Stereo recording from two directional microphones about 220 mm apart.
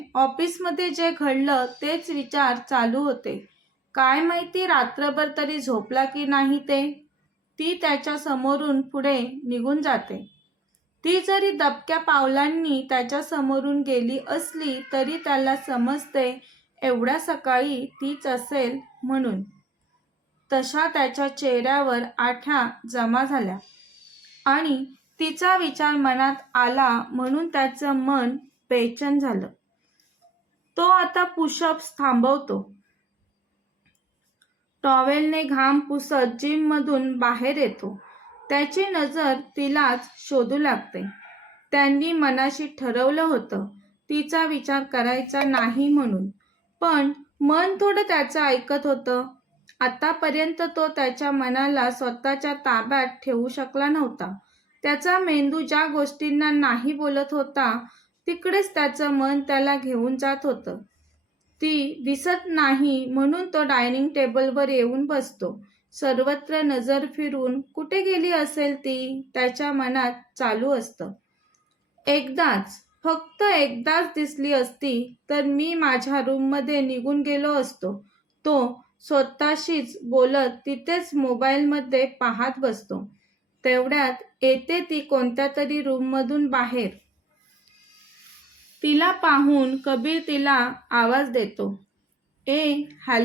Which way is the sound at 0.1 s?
15° right (ahead or behind).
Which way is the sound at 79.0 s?
15° right (ahead or behind).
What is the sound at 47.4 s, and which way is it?
A woman's voice, 15° right (ahead or behind).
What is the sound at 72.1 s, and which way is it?
A woman's voice, 15° right (ahead or behind).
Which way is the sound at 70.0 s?
15° right (ahead or behind).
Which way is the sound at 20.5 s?
20° right (ahead or behind).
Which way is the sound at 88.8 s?
10° right (ahead or behind).